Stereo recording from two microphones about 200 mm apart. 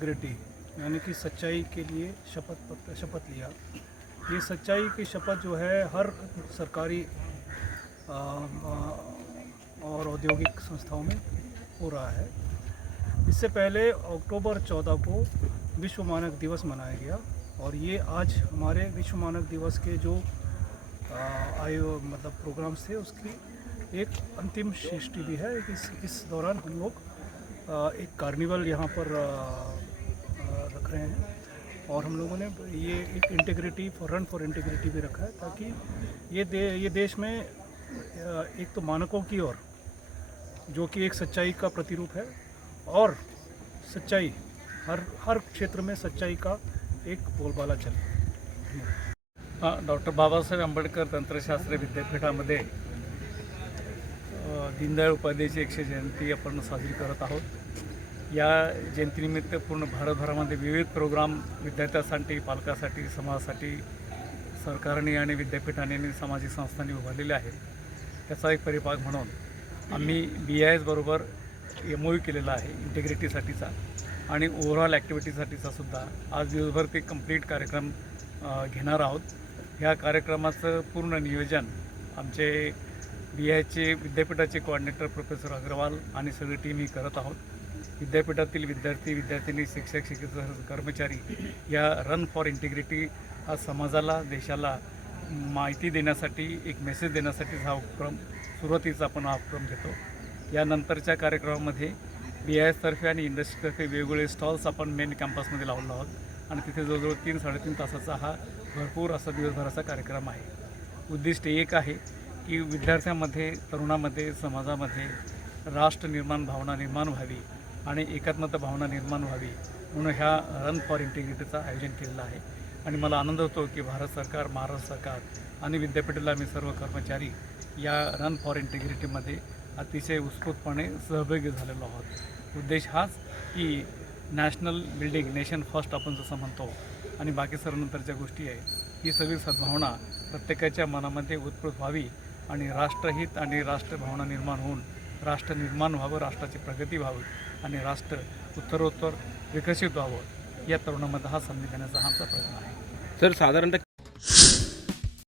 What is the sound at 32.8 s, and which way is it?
Speech, 35° right (ahead or behind).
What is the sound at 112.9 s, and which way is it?
Speech, 5° left (ahead or behind).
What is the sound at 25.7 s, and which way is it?
Speech, 20° left (ahead or behind).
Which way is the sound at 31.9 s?
5° right (ahead or behind).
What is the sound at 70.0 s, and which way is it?
Speech, 10° left (ahead or behind).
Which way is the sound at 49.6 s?
Centre (ahead or behind).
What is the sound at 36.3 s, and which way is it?
Speech, centre (ahead or behind).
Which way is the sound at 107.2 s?
5° left (ahead or behind).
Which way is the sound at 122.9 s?
Centre (ahead or behind).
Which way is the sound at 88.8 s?
10° left (ahead or behind).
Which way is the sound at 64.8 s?
10° left (ahead or behind).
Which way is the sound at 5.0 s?
Centre (ahead or behind).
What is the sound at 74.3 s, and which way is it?
Speech, 10° left (ahead or behind).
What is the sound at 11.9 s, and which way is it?
Speech, 5° left (ahead or behind).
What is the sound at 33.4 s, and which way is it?
Speech, 10° left (ahead or behind).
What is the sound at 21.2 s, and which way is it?
Speech, 10° left (ahead or behind).